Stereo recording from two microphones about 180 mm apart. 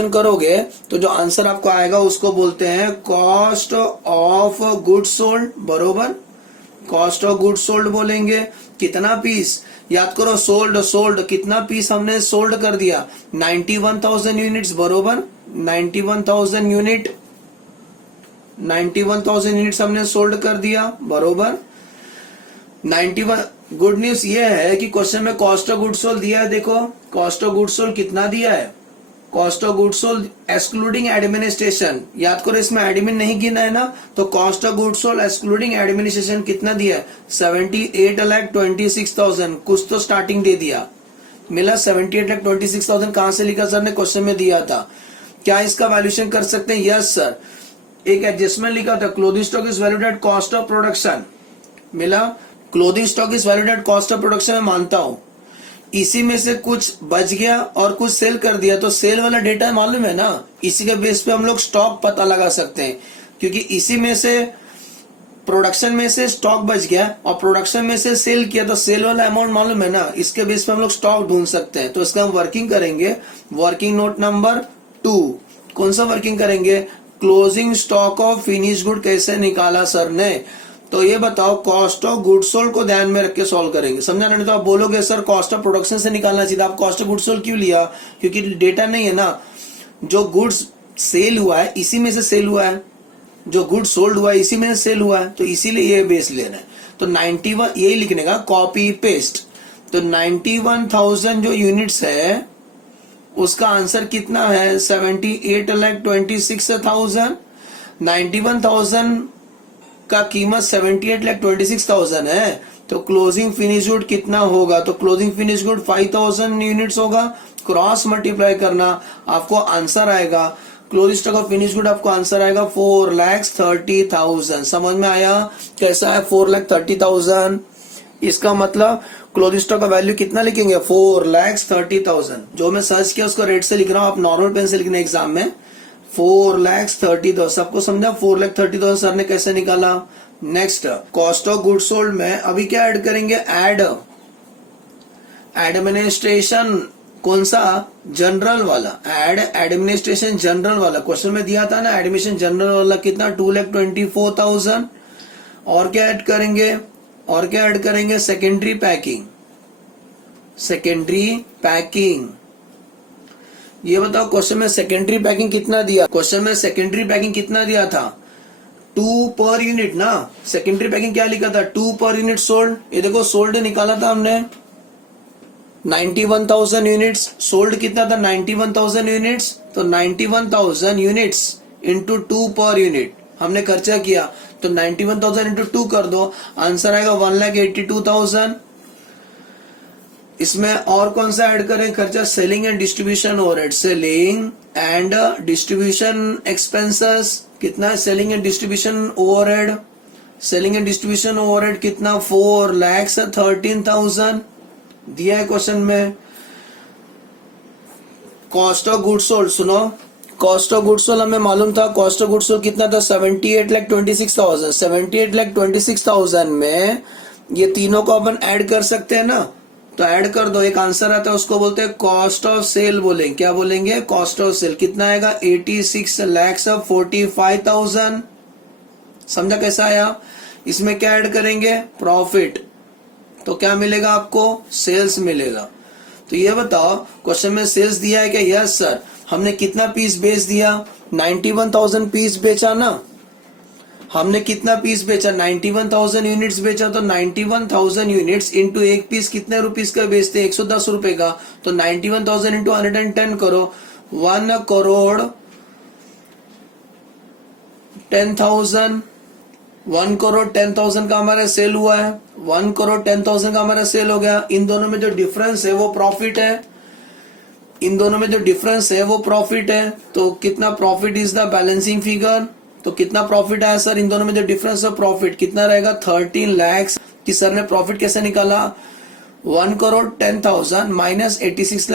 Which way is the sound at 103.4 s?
45° right (ahead or behind).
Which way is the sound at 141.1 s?
45° right (ahead or behind).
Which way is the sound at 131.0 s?
45° right (ahead or behind).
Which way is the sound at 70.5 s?
45° right (ahead or behind).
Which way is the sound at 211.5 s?
25° right (ahead or behind).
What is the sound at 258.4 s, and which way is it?
Speech, 50° right (ahead or behind).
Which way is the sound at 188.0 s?
50° right (ahead or behind).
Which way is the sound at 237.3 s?
50° right (ahead or behind).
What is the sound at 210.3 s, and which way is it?
Speech, 30° right (ahead or behind).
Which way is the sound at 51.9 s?
50° right (ahead or behind).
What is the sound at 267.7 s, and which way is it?
Speech, 45° right (ahead or behind).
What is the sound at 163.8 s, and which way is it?
Speech, 55° right (ahead or behind).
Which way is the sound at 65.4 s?
45° right (ahead or behind).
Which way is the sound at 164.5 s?
50° right (ahead or behind).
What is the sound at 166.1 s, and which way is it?
Speech, 55° right (ahead or behind).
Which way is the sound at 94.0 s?
45° right (ahead or behind).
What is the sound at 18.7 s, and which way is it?
Speech, 45° right (ahead or behind).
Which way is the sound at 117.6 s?
45° right (ahead or behind).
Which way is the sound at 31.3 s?
55° right (ahead or behind).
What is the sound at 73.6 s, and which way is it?
Speech, 45° right (ahead or behind).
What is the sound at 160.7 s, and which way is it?
Speech, 50° right (ahead or behind).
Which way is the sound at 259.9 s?
50° right (ahead or behind).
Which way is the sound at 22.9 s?
45° right (ahead or behind).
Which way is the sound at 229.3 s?
45° right (ahead or behind).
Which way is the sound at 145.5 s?
60° right (ahead or behind).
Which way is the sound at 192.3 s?
50° right (ahead or behind).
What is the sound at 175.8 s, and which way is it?
Speech, 30° right (ahead or behind).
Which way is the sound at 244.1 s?
35° right (ahead or behind).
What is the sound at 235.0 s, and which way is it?
Speech, 50° right (ahead or behind).